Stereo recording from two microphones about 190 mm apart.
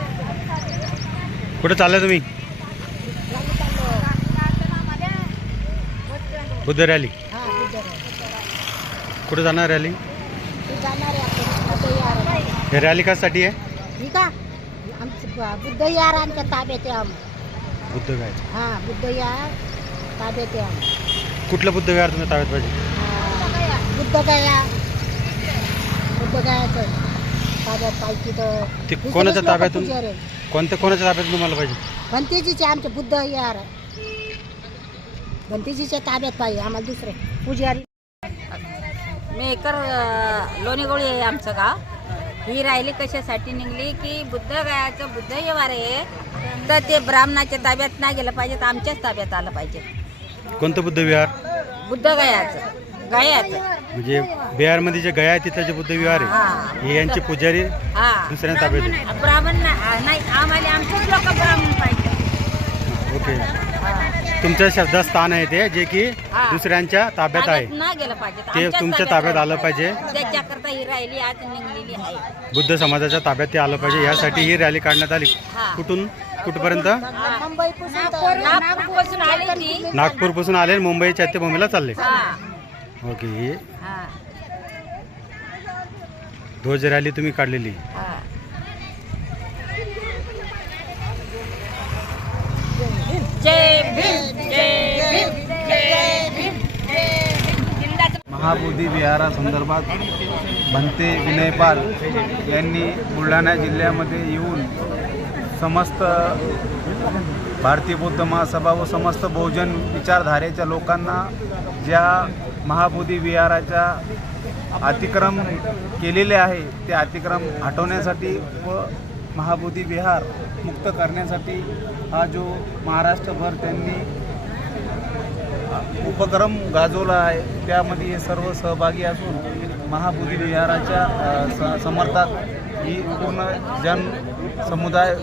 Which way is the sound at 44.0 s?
Centre (ahead or behind).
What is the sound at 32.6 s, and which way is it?
Speech, 20° right (ahead or behind).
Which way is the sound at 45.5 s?
25° right (ahead or behind).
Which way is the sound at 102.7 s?
5° right (ahead or behind).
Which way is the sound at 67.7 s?
25° right (ahead or behind).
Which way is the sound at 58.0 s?
25° right (ahead or behind).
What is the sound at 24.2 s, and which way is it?
Speech, 35° right (ahead or behind).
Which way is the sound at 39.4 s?
20° right (ahead or behind).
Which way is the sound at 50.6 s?
5° right (ahead or behind).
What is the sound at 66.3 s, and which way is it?
Speech, 30° right (ahead or behind).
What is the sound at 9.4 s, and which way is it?
Speech, 5° right (ahead or behind).